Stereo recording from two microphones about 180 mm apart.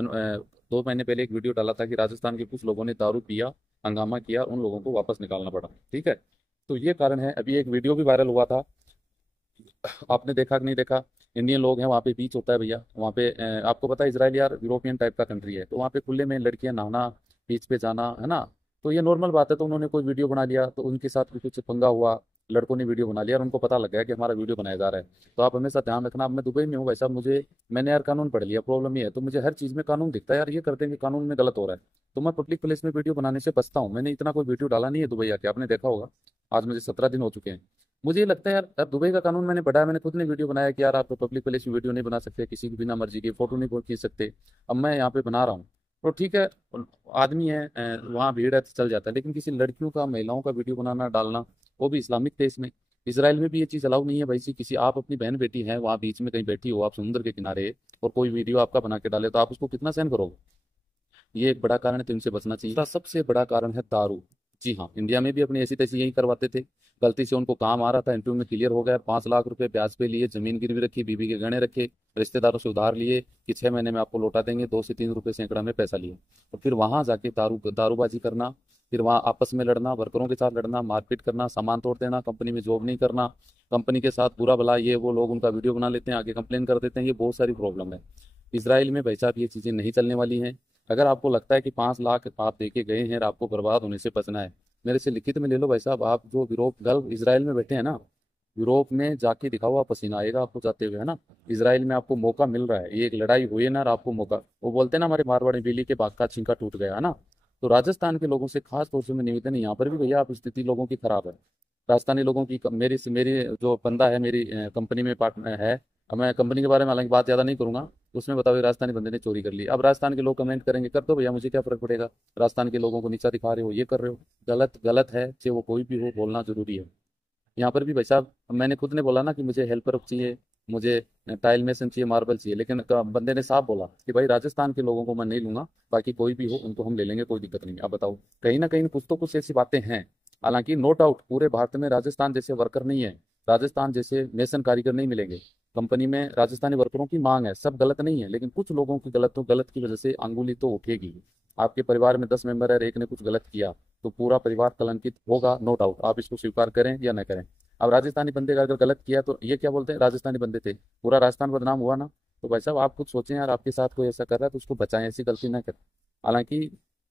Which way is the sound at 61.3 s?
10° right (ahead or behind).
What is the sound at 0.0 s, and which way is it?
Speech, centre (ahead or behind).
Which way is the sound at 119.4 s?
10° right (ahead or behind).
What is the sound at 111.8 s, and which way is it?
Speech, 10° right (ahead or behind).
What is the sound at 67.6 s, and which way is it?
Speech, 10° right (ahead or behind).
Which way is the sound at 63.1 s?
10° right (ahead or behind).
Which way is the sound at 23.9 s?
10° right (ahead or behind).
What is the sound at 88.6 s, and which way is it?
Speech, 10° right (ahead or behind).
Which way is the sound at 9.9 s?
10° right (ahead or behind).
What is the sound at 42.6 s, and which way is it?
Speech, 10° right (ahead or behind).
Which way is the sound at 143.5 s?
10° right (ahead or behind).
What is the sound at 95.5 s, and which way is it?
Speech, 10° right (ahead or behind).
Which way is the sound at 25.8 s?
10° right (ahead or behind).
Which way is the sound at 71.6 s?
10° right (ahead or behind).